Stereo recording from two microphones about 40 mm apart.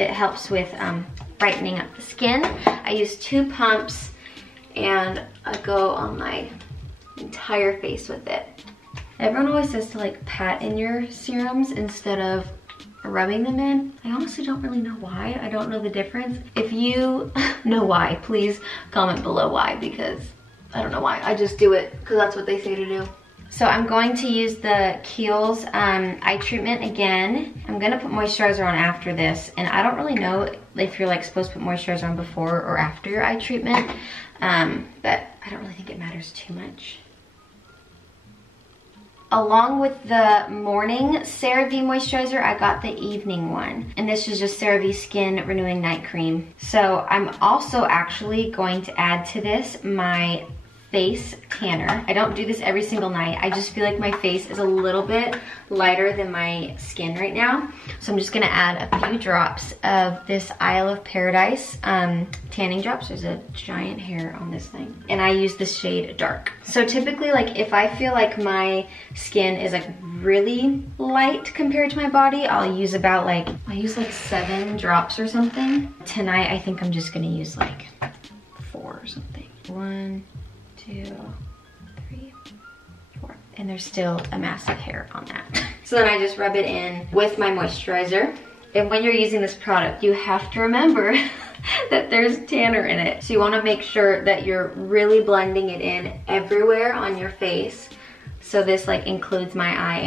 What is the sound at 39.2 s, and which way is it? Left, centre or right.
Speech, left.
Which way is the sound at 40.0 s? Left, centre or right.
Left.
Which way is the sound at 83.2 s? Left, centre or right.
Centre.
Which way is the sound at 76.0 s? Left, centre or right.
Left.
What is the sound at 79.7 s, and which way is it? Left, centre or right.
A woman's voice, left.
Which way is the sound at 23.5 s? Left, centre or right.
Left.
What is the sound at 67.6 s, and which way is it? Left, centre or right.
A woman's voice, centre.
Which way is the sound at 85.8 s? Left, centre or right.
Centre.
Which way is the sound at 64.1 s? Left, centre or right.
Centre.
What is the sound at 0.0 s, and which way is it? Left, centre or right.
Speech, centre.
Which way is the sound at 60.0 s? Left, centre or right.
Left.